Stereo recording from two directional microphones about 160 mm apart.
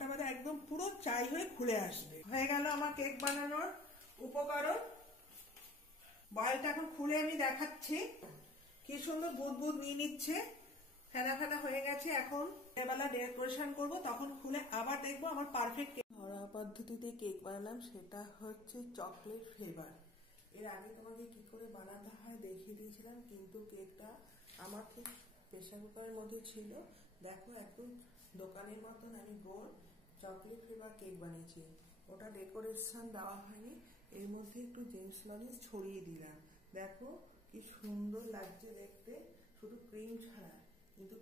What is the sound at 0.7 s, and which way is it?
Speech, 40° left (ahead or behind).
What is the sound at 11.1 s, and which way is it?
A woman's voice, 45° left (ahead or behind).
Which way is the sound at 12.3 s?
30° left (ahead or behind).